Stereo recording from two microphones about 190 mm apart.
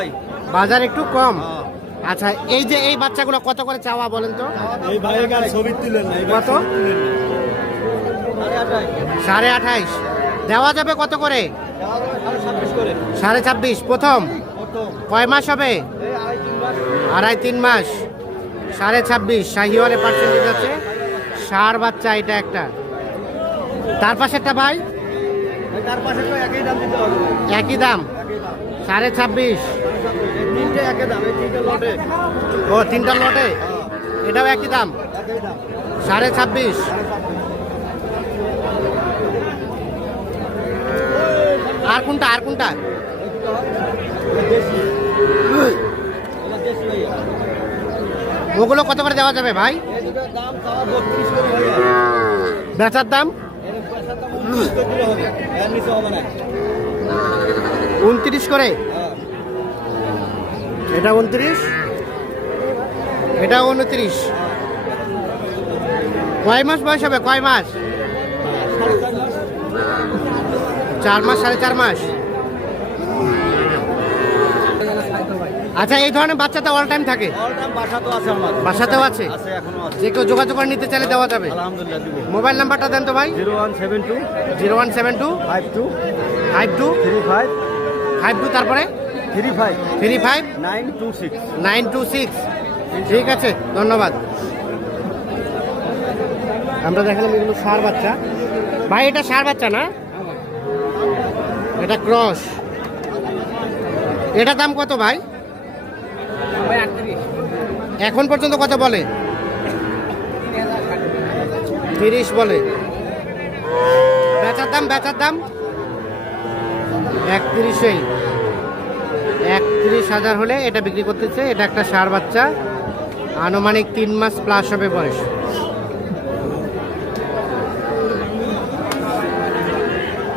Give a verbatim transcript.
বাজার একটু কম। আচ্ছা, এই যে এই বাচ্চাগুলো কত করে চাওয়া বলেন তো? এই ভাইয়ের ছবি তুলেন না, কত? সাড়ে আঠাইশ। দেওয়া যাবে কত করে? সাড়ে ছাব্বিশ। প্রথম কয় মাস হবে? আড়াই তিন মাস। সাড়ে ছাব্বিশ। শাহিওয়ালে পার্সেন্টেজ আছে। ষাঁড় বাচ্চা এটা একটা। তার পাশেরটা ভাই একই দাম, সাড়ে ছাব্বিশ। ও তিনটা লটে এটাও একই দাম, সাড়ে ছাব্বিশ। আর কোনটা আর কোনটা? ওগুলো কত করে দেওয়া যাবে ভাই? বেচার দাম উনত্রিশ করে। এটা উনত্রিশ, এটা উনত্রিশ। কয় মাস বয়স হবে? কয় মাস? চার মাস, সাড়ে চার মাস। আচ্ছা, এই ধরনের বাচ্চা তো অল টাইম থাকে? বাসাতেও আছে। যে কেউ যোগাযোগ করে নিতে চাইলে দেওয়া যাবে। মোবাইল নাম্বারটা দেন তো ভাই। Zero one seven two zero one seven two five two five two three five five two তারপরে three five three five nine two six nine two six. ঠিক আছে, ধন্যবাদ। আমরা দেখালাম এগুলো ষাঁড় বাচ্চা। ভাই এটা ষাঁড় বাচ্চা না? এটা ক্রস। এটা দাম কত ভাই? এখন পর্যন্ত কত বলে? তিরিশ বলে। বেচার দাম বেচার দাম একত্রিশেই। একত্রিশ হাজার হলে এটা বিক্রি করতেছে। এটা একটা ষাঁড় বাচ্চা, আনুমানিক তিন মাস প্লাস হবে বয়স।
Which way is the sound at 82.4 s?
5° right (ahead or behind).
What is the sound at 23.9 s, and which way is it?
Speech, 5° left (ahead or behind).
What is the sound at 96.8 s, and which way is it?
Speech, 10° right (ahead or behind).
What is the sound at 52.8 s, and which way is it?
Speech, centre (ahead or behind).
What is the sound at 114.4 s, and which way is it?
Speech, centre (ahead or behind).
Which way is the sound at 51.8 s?
10° right (ahead or behind).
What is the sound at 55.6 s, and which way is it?
Speech, 40° right (ahead or behind).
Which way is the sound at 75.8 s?
5° left (ahead or behind).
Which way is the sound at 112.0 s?
Centre (ahead or behind).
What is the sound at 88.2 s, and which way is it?
Speech, centre (ahead or behind).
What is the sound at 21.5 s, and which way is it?
A man's voice, 5° right (ahead or behind).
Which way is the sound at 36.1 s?
Centre (ahead or behind).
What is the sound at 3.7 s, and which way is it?
Speech, 10° left (ahead or behind).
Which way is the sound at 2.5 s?
30° left (ahead or behind).